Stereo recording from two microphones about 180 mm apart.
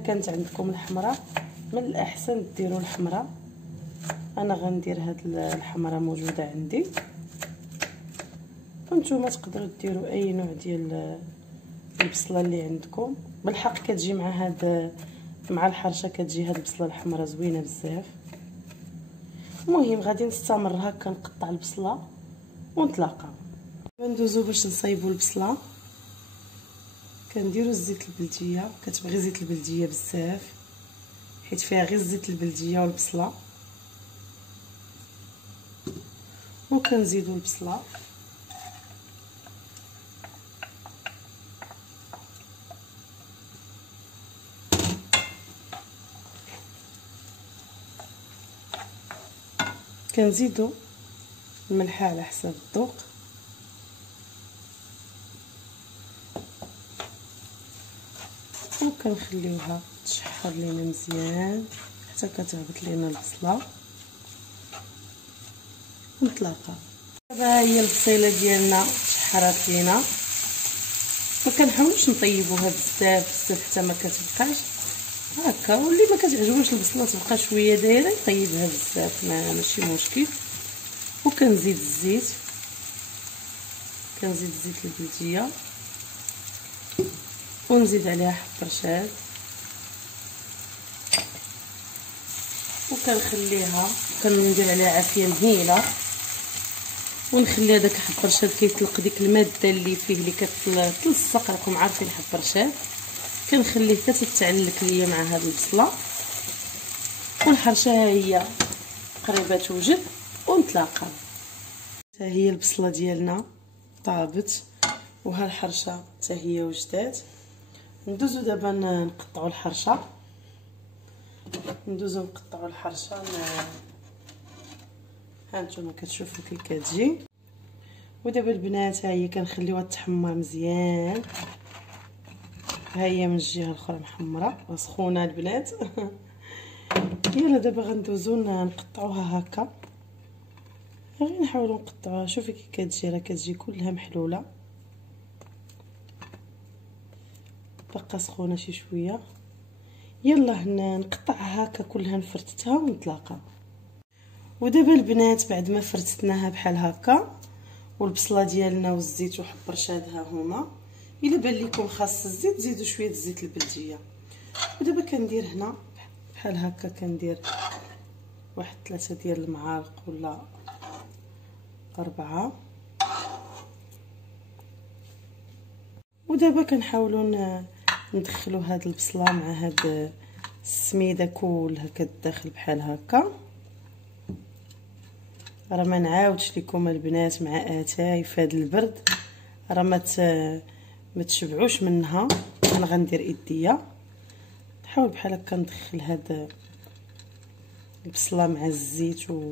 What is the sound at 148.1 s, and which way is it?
Speech, 30° left (ahead or behind).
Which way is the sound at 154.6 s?
50° left (ahead or behind).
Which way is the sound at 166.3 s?
60° left (ahead or behind).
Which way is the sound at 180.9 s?
50° left (ahead or behind).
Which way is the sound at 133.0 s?
40° left (ahead or behind).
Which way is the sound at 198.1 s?
45° left (ahead or behind).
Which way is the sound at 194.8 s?
45° left (ahead or behind).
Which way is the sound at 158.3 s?
60° left (ahead or behind).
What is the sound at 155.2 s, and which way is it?
Speech, 55° left (ahead or behind).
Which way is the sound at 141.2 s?
35° left (ahead or behind).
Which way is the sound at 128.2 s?
35° left (ahead or behind).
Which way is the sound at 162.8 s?
45° left (ahead or behind).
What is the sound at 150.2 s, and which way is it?
Speech, 35° left (ahead or behind).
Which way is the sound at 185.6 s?
50° left (ahead or behind).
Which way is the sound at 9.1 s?
25° left (ahead or behind).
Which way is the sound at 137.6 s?
35° left (ahead or behind).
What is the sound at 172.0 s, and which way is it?
Speech, 55° left (ahead or behind).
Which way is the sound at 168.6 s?
50° left (ahead or behind).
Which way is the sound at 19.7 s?
20° left (ahead or behind).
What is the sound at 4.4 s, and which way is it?
Speech, 25° left (ahead or behind).